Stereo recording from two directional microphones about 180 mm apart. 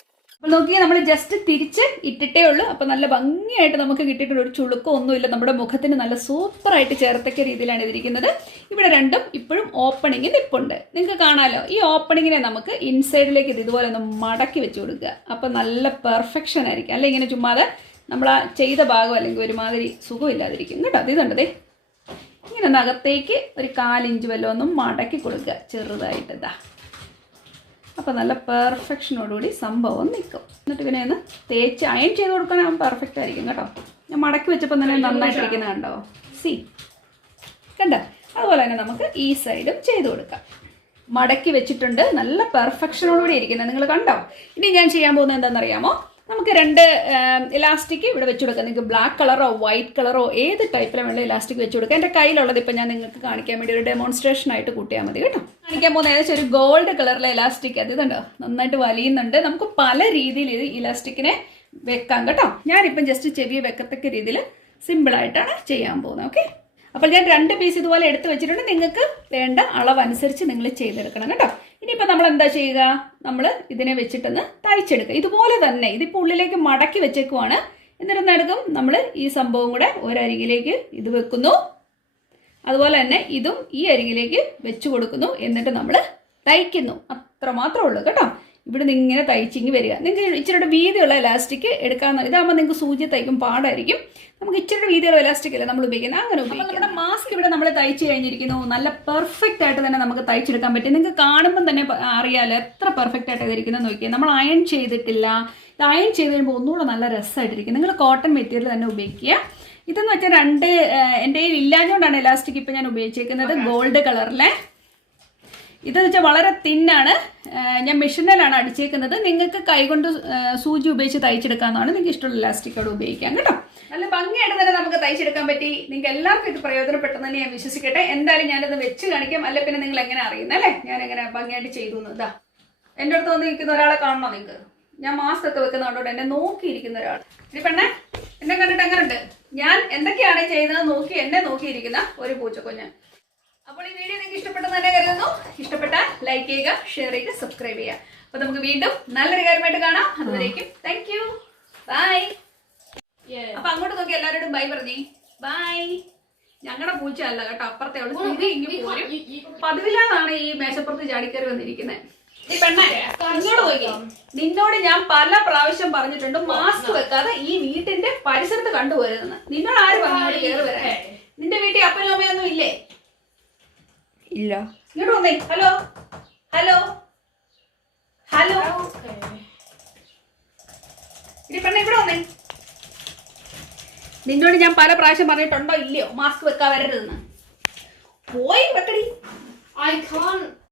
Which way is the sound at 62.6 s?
45° left (ahead or behind).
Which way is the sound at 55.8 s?
20° left (ahead or behind).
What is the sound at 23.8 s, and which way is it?
A woman's voice, 25° left (ahead or behind).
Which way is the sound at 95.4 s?
35° left (ahead or behind).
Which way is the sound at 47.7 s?
30° left (ahead or behind).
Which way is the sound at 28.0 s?
25° left (ahead or behind).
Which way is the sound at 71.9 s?
35° left (ahead or behind).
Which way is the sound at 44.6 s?
50° left (ahead or behind).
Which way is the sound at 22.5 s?
25° left (ahead or behind).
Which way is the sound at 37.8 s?
35° left (ahead or behind).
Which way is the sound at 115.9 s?
30° left (ahead or behind).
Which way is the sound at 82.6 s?
40° left (ahead or behind).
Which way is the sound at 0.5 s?
20° left (ahead or behind).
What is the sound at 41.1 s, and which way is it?
A woman's voice, 25° left (ahead or behind).